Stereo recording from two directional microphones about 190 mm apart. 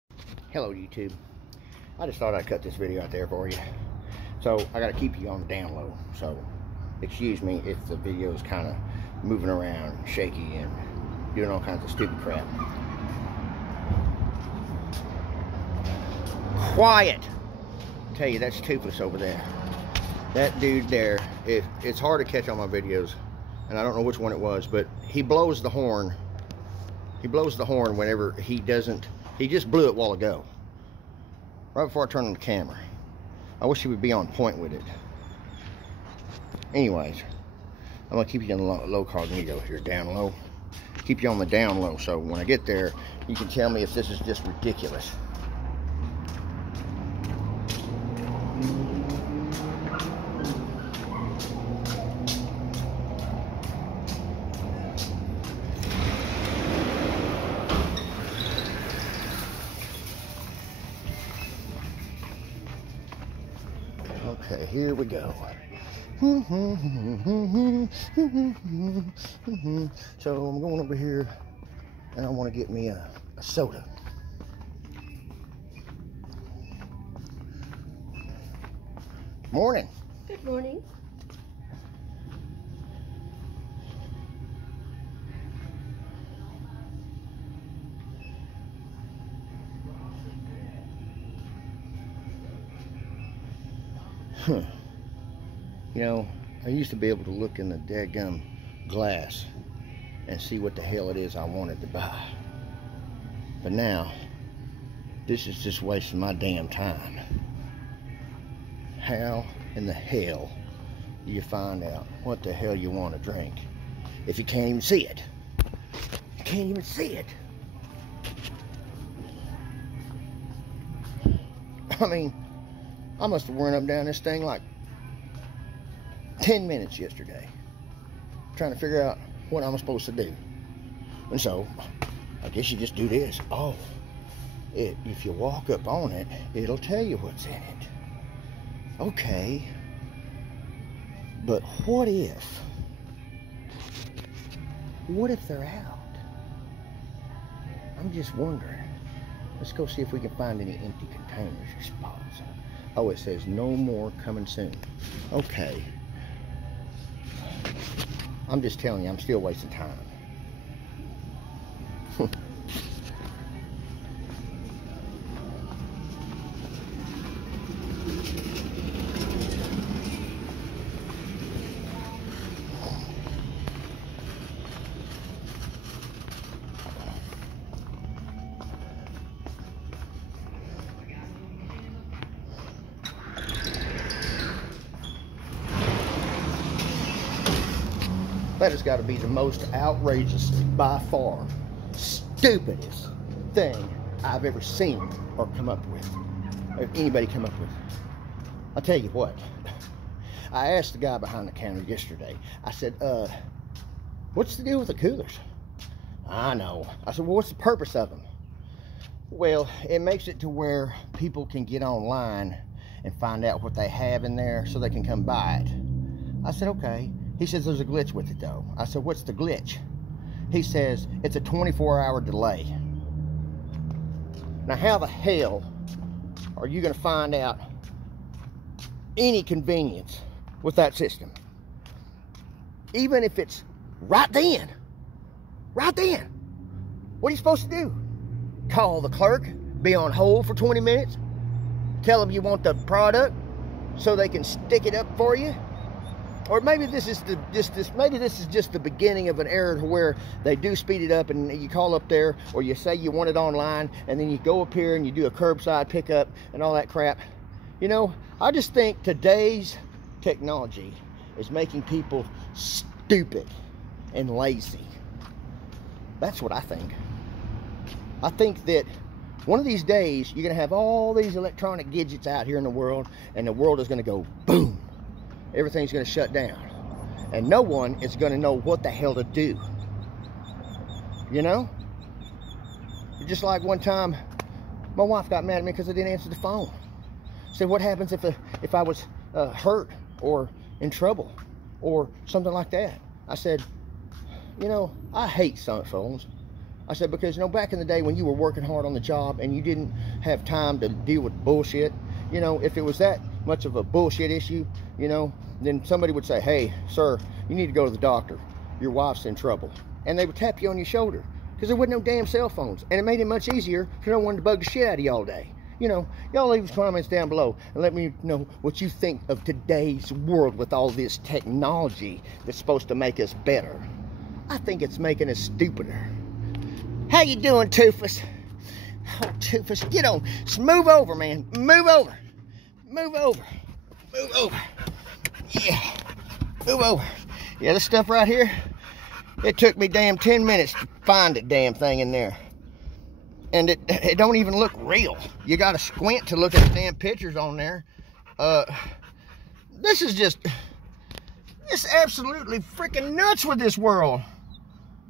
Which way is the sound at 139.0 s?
25° right (ahead or behind).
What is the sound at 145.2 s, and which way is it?
Speech, 20° right (ahead or behind).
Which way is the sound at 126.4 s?
20° right (ahead or behind).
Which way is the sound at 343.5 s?
15° right (ahead or behind).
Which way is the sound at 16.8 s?
15° right (ahead or behind).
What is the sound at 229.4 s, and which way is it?
A man's voice, 20° right (ahead or behind).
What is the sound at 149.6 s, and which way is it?
Speech, 20° right (ahead or behind).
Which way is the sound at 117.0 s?
20° right (ahead or behind).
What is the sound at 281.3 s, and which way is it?
Speech, 15° right (ahead or behind).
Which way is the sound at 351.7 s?
10° right (ahead or behind).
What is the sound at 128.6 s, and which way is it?
Speech, 20° right (ahead or behind).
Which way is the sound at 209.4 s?
25° right (ahead or behind).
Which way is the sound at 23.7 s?
10° right (ahead or behind).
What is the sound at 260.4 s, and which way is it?
Speech, 25° right (ahead or behind).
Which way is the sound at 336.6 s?
10° right (ahead or behind).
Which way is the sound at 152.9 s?
20° right (ahead or behind).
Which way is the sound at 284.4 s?
5° right (ahead or behind).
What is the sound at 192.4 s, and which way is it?
Speech, 20° right (ahead or behind).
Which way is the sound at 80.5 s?
55° right (ahead or behind).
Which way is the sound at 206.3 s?
25° right (ahead or behind).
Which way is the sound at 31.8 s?
10° right (ahead or behind).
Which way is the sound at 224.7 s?
15° right (ahead or behind).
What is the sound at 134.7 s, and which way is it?
Speech, 20° right (ahead or behind).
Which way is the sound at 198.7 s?
20° right (ahead or behind).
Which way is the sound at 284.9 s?
15° right (ahead or behind).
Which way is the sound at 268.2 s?
20° right (ahead or behind).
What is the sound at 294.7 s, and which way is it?
Speech, 25° right (ahead or behind).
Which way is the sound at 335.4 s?
30° right (ahead or behind).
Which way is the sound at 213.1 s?
20° right (ahead or behind).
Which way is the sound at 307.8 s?
20° right (ahead or behind).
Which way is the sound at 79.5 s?
30° right (ahead or behind).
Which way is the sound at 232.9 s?
20° right (ahead or behind).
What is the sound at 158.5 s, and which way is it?
Speech, 25° right (ahead or behind).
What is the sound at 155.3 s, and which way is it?
Speech, 40° right (ahead or behind).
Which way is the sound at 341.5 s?
Centre (ahead or behind).